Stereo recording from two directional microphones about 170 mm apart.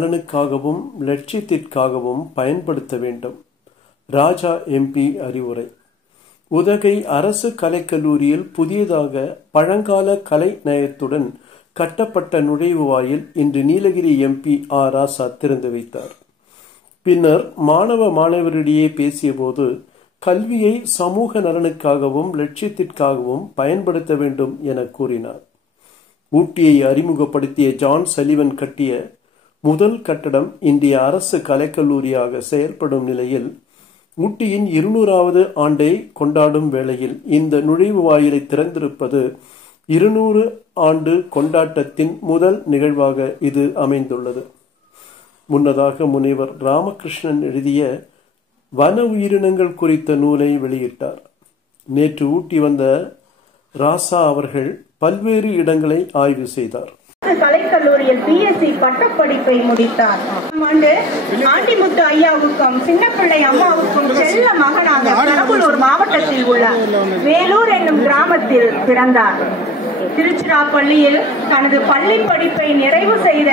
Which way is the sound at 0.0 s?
35° left (ahead or behind).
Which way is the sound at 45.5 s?
35° left (ahead or behind).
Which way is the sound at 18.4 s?
35° left (ahead or behind).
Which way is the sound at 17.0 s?
35° left (ahead or behind).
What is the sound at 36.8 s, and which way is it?
Speech, 35° left (ahead or behind).